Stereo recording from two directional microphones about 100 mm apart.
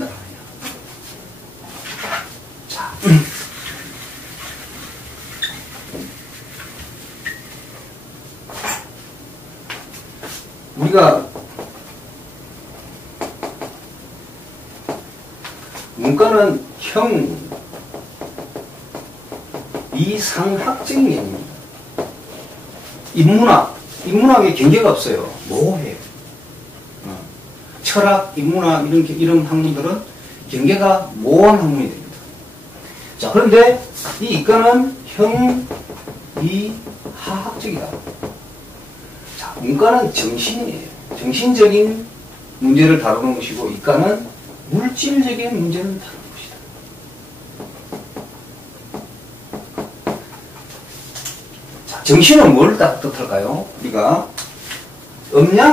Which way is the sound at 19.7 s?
10° right (ahead or behind).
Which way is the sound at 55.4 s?
10° right (ahead or behind).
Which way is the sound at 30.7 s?
5° right (ahead or behind).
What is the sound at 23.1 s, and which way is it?
Speech, 10° right (ahead or behind).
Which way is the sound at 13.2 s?
10° right (ahead or behind).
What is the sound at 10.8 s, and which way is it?
Speech, 15° right (ahead or behind).